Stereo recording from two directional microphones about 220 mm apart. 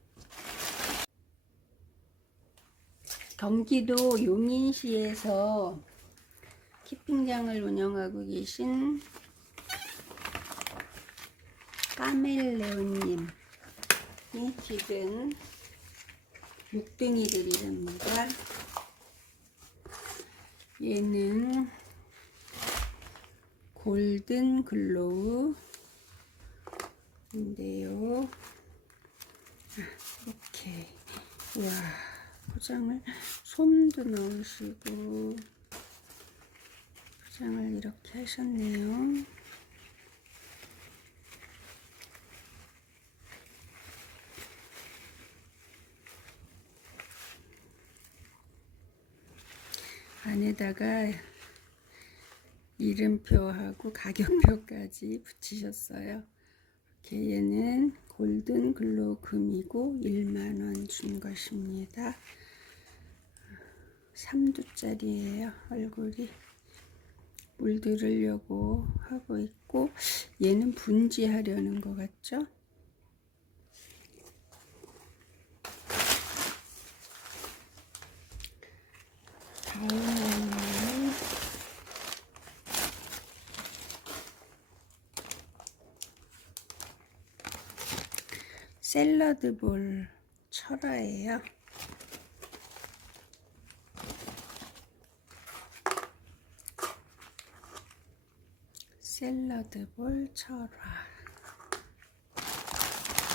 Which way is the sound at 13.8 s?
5° left (ahead or behind).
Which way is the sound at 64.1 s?
50° left (ahead or behind).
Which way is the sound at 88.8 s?
50° left (ahead or behind).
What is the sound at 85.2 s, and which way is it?
Typewriter, 25° left (ahead or behind).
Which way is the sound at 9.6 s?
5° right (ahead or behind).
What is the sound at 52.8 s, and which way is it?
Speech, 50° left (ahead or behind).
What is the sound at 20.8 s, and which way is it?
Speech, 45° left (ahead or behind).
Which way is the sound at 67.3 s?
45° left (ahead or behind).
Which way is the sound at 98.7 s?
45° left (ahead or behind).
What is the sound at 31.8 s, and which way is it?
Speech, 50° left (ahead or behind).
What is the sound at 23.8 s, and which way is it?
Speech, 45° left (ahead or behind).